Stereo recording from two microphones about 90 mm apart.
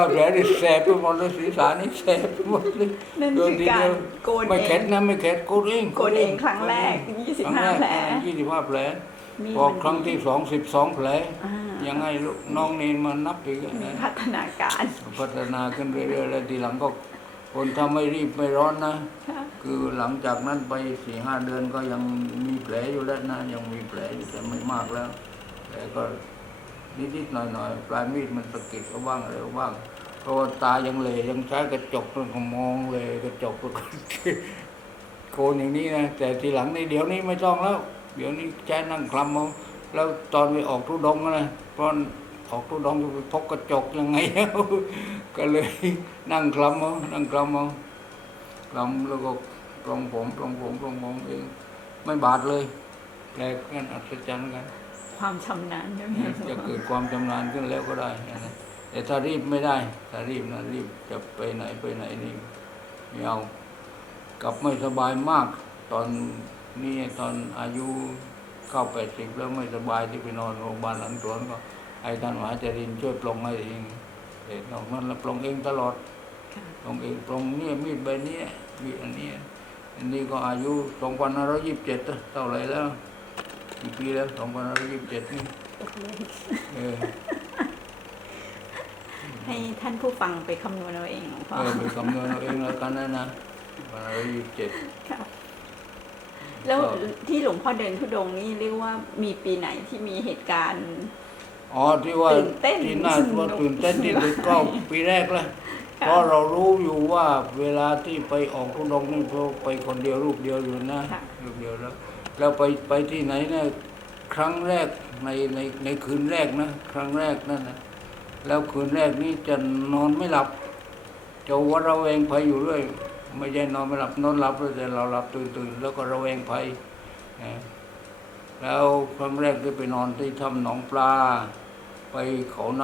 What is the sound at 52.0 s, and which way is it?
Speech, centre (ahead or behind).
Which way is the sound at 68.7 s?
5° left (ahead or behind).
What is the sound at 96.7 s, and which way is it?
A woman's voice, 20° left (ahead or behind).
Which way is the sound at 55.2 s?
25° left (ahead or behind).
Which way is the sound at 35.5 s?
Centre (ahead or behind).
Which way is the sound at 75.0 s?
5° left (ahead or behind).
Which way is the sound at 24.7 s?
15° left (ahead or behind).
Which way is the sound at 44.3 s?
5° left (ahead or behind).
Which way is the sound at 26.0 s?
5° left (ahead or behind).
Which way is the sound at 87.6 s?
5° left (ahead or behind).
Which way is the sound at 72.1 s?
Centre (ahead or behind).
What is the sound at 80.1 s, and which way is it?
Speech, 5° left (ahead or behind).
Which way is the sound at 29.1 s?
5° left (ahead or behind).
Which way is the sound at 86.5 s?
15° right (ahead or behind).